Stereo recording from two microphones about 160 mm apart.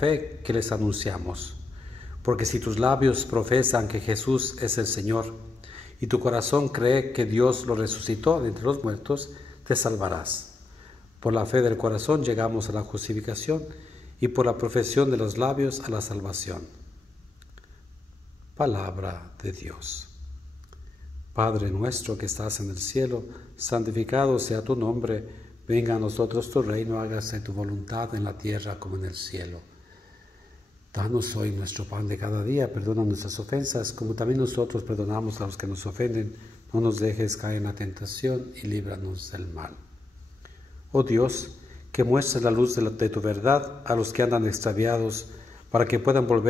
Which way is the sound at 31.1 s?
25° right (ahead or behind).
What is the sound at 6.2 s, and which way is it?
A man's voice, 40° right (ahead or behind).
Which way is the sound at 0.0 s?
35° right (ahead or behind).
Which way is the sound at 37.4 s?
60° right (ahead or behind).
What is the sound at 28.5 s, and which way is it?
Speech, 30° right (ahead or behind).